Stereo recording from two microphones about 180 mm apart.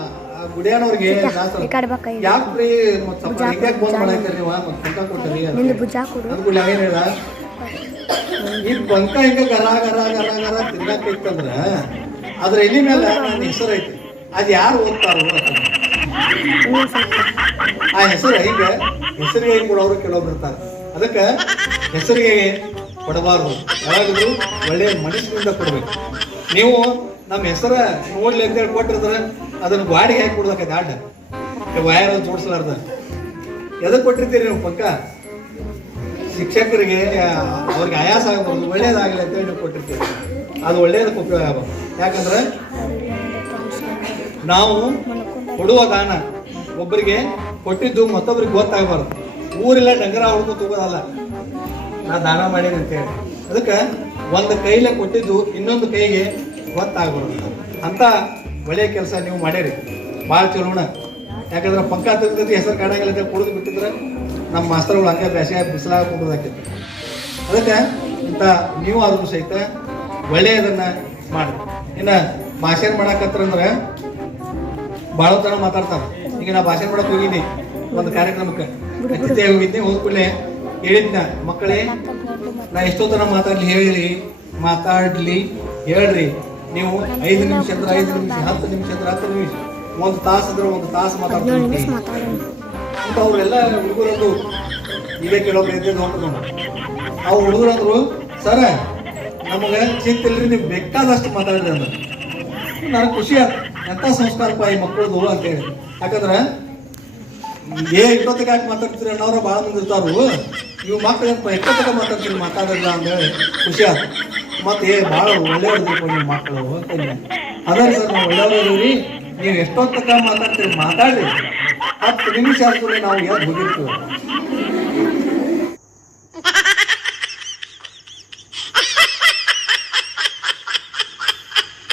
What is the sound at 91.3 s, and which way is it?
A man's voice, centre (ahead or behind).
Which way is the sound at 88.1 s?
20° left (ahead or behind).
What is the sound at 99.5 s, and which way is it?
A man's voice, centre (ahead or behind).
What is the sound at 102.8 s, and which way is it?
A woman's voice, centre (ahead or behind).